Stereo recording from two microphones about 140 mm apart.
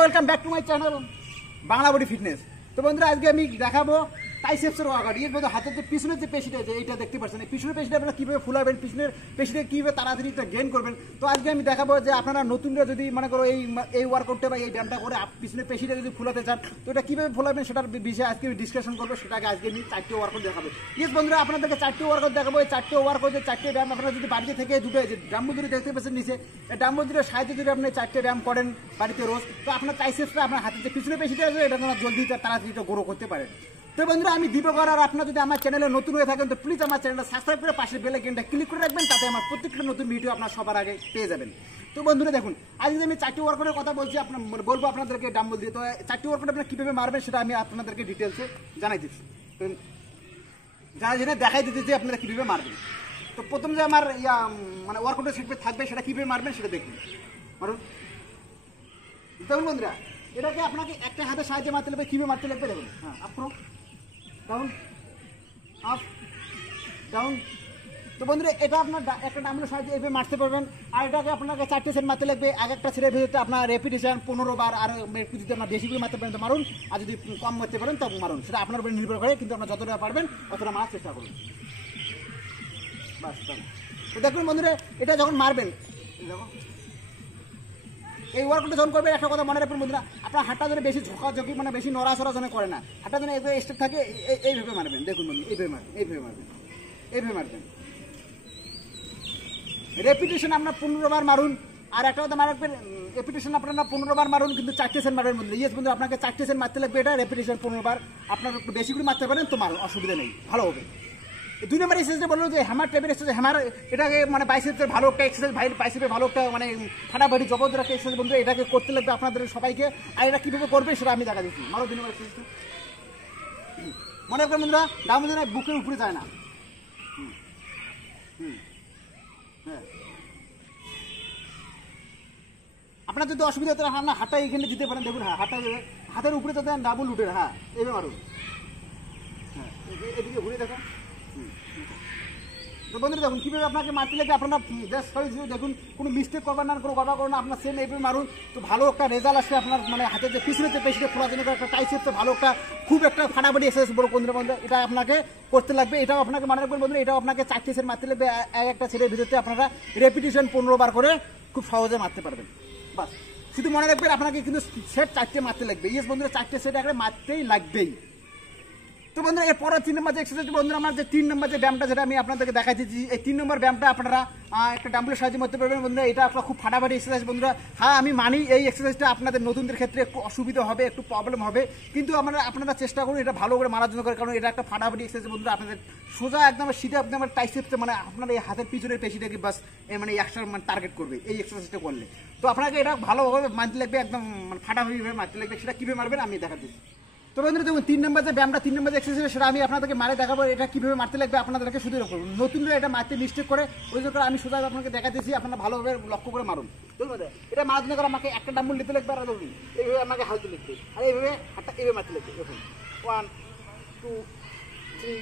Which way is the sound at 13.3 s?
45° left (ahead or behind).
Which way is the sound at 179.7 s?
5° left (ahead or behind).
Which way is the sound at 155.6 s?
30° left (ahead or behind).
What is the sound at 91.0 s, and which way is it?
Speech, 15° left (ahead or behind).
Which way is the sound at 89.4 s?
20° left (ahead or behind).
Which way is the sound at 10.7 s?
20° left (ahead or behind).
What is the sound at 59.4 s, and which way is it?
A man's voice, 35° left (ahead or behind).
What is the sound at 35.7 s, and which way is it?
A man's voice, 35° left (ahead or behind).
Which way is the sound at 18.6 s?
40° left (ahead or behind).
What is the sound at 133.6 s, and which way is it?
Speech, 20° left (ahead or behind).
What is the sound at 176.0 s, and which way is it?
A man's voice, 25° left (ahead or behind).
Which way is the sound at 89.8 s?
45° left (ahead or behind).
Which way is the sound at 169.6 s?
15° left (ahead or behind).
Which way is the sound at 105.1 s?
25° left (ahead or behind).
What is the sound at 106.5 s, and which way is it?
Speech, 40° left (ahead or behind).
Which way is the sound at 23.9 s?
25° left (ahead or behind).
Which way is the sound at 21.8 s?
45° left (ahead or behind).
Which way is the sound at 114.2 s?
25° left (ahead or behind).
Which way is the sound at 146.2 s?
25° left (ahead or behind).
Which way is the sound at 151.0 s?
30° left (ahead or behind).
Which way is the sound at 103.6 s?
15° left (ahead or behind).